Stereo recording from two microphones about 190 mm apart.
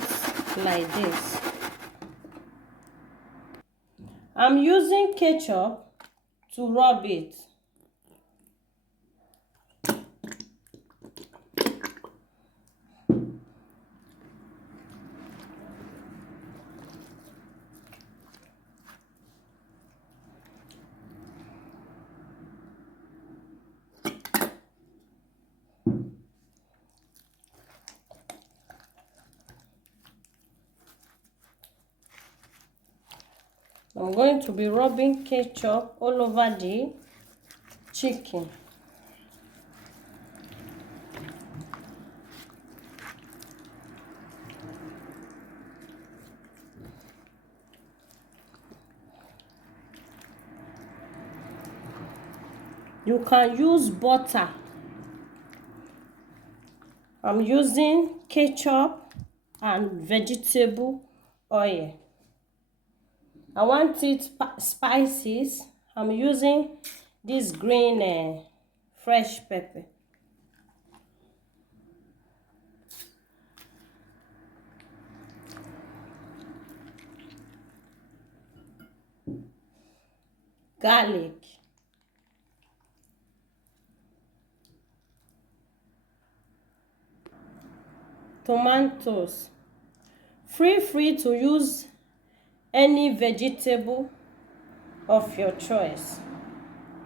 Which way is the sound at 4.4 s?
30° right (ahead or behind).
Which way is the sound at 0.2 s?
Centre (ahead or behind).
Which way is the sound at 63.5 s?
20° right (ahead or behind).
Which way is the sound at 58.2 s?
35° right (ahead or behind).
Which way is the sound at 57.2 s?
35° right (ahead or behind).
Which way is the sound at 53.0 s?
35° right (ahead or behind).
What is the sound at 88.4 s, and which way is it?
A woman's voice, 40° right (ahead or behind).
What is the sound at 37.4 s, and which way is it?
Dog, centre (ahead or behind).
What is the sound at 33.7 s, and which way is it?
Speech, 25° right (ahead or behind).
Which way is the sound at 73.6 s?
10° right (ahead or behind).